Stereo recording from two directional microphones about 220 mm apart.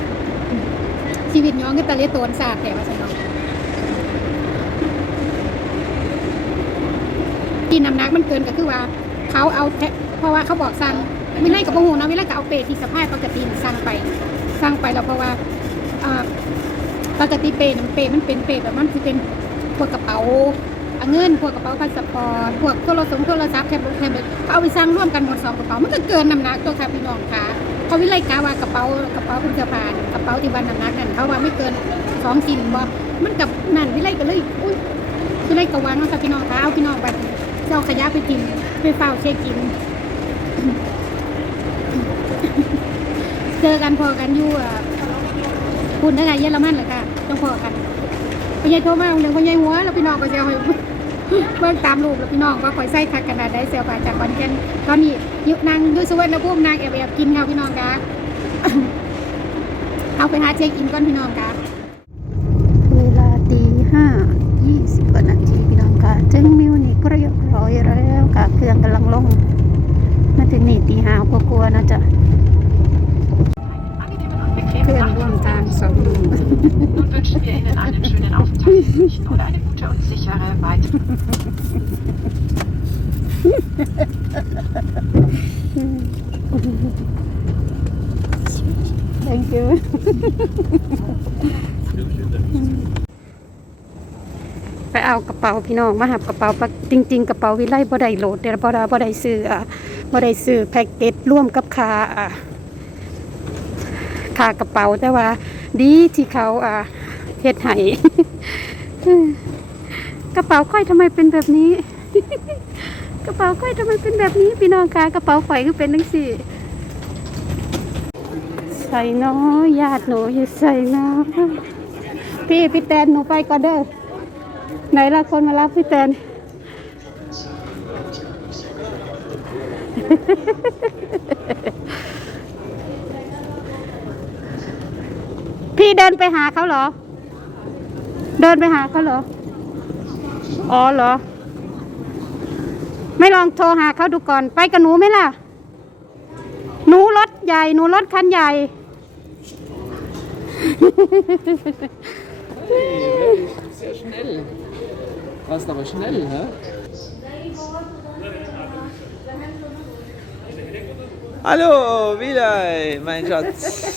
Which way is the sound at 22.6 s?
10° left (ahead or behind).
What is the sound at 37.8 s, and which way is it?
Speech, 15° left (ahead or behind).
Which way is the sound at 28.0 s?
10° left (ahead or behind).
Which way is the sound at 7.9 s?
10° left (ahead or behind).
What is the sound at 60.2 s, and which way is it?
A woman's voice, 10° left (ahead or behind).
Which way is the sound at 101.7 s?
5° right (ahead or behind).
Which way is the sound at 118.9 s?
Centre (ahead or behind).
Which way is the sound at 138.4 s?
Centre (ahead or behind).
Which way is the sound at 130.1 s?
5° left (ahead or behind).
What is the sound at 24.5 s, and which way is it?
Speech, 10° left (ahead or behind).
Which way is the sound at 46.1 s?
10° left (ahead or behind).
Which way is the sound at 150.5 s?
20° left (ahead or behind).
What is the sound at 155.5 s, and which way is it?
Speech, 25° left (ahead or behind).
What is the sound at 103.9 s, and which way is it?
Speech, centre (ahead or behind).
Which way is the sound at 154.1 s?
30° left (ahead or behind).